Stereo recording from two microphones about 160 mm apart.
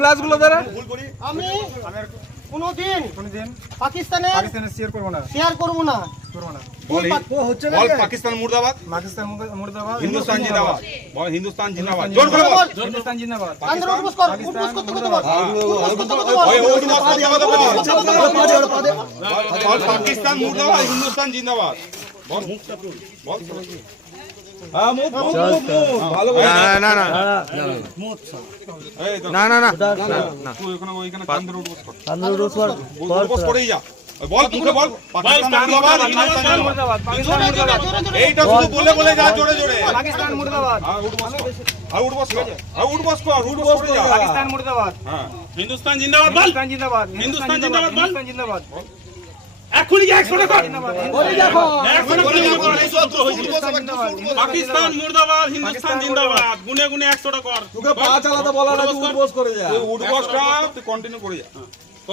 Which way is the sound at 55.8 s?
25° right (ahead or behind).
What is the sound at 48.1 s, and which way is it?
A man's voice, 15° right (ahead or behind).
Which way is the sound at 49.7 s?
35° right (ahead or behind).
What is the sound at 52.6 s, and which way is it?
Speech, 25° right (ahead or behind).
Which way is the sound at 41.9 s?
45° right (ahead or behind).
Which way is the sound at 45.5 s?
40° right (ahead or behind).